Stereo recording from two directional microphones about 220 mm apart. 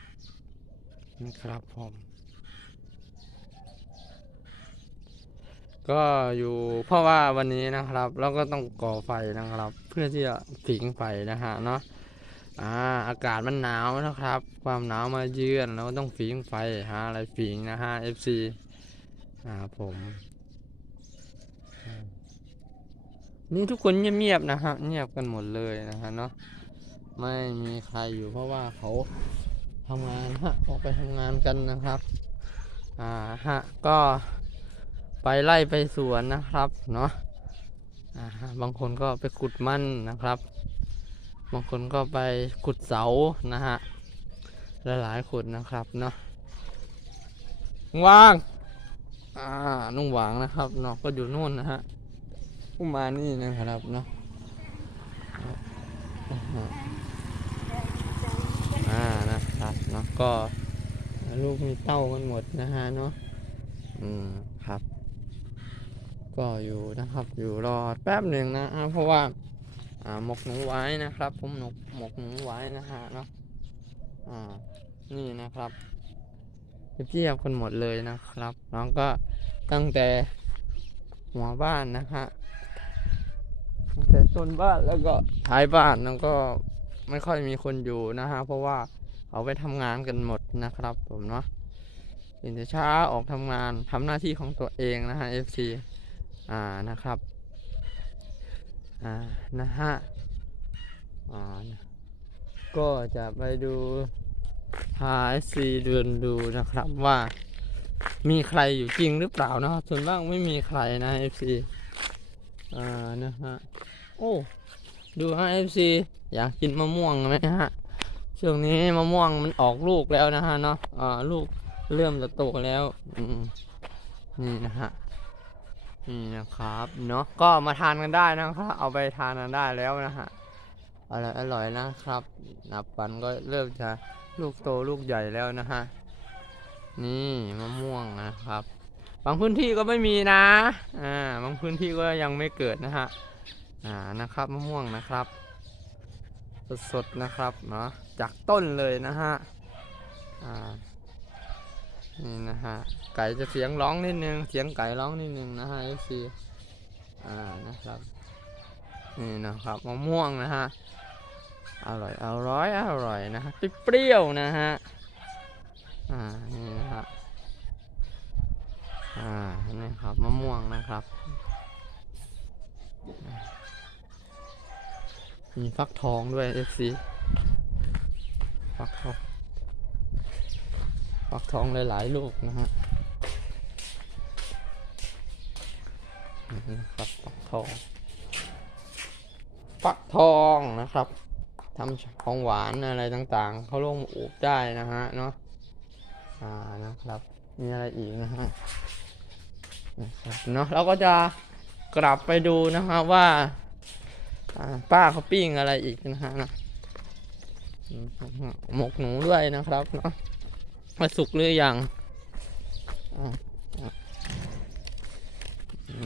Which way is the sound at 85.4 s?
10° right (ahead or behind).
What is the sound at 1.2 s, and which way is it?
Speech, centre (ahead or behind).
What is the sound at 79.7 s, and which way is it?
Speech, 25° right (ahead or behind).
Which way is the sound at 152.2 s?
5° right (ahead or behind).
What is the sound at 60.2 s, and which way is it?
A man's voice, 5° left (ahead or behind).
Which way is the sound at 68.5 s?
30° right (ahead or behind).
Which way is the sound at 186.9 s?
5° right (ahead or behind).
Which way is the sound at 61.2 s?
45° left (ahead or behind).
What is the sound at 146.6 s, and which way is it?
Speech, 10° right (ahead or behind).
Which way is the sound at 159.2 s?
5° right (ahead or behind).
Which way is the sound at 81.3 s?
15° left (ahead or behind).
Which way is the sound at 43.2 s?
Centre (ahead or behind).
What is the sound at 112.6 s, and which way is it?
Speech, 30° left (ahead or behind).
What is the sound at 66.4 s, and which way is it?
Speech, 25° right (ahead or behind).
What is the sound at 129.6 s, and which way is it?
Speech, 10° right (ahead or behind).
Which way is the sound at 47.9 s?
25° left (ahead or behind).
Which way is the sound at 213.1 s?
25° right (ahead or behind).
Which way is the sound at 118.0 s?
20° left (ahead or behind).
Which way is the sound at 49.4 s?
10° left (ahead or behind).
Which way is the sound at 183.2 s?
20° right (ahead or behind).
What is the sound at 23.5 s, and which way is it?
Speech, 10° right (ahead or behind).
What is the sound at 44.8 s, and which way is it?
A man's voice, centre (ahead or behind).